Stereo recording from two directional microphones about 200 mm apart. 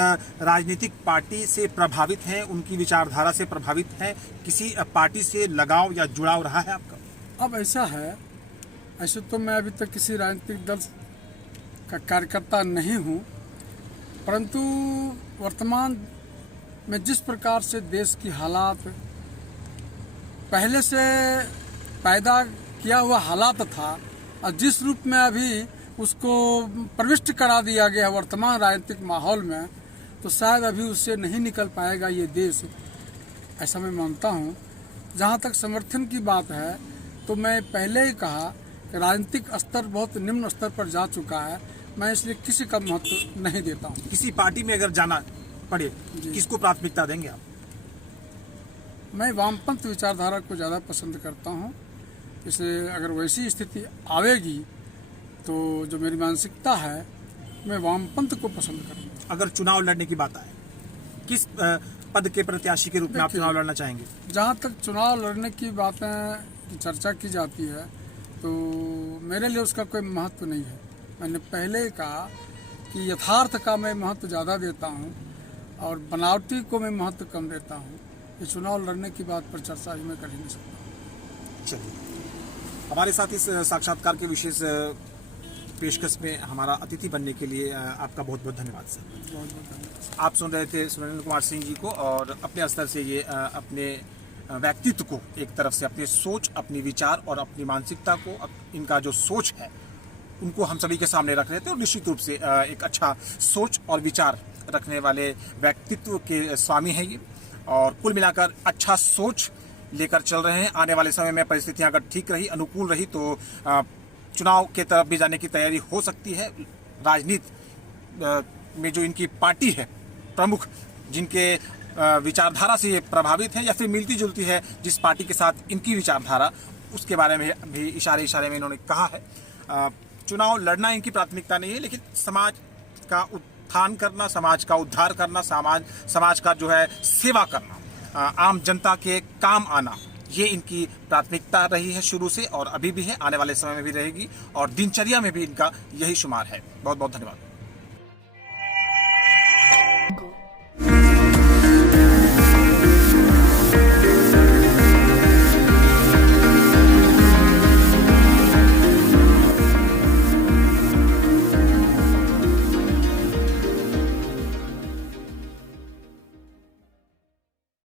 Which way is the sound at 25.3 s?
20° left (ahead or behind).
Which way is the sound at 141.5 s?
15° right (ahead or behind).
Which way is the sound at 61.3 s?
15° right (ahead or behind).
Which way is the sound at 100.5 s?
20° right (ahead or behind).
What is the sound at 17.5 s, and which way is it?
Speech, 20° left (ahead or behind).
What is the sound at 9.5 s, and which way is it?
Speech, 15° left (ahead or behind).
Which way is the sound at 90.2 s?
20° right (ahead or behind).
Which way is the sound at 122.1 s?
20° right (ahead or behind).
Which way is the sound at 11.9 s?
15° left (ahead or behind).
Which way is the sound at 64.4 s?
20° left (ahead or behind).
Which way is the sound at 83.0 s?
25° right (ahead or behind).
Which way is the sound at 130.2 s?
15° right (ahead or behind).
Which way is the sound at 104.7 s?
20° right (ahead or behind).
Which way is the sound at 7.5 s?
20° left (ahead or behind).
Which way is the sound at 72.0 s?
15° left (ahead or behind).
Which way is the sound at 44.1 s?
20° right (ahead or behind).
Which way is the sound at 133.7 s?
15° right (ahead or behind).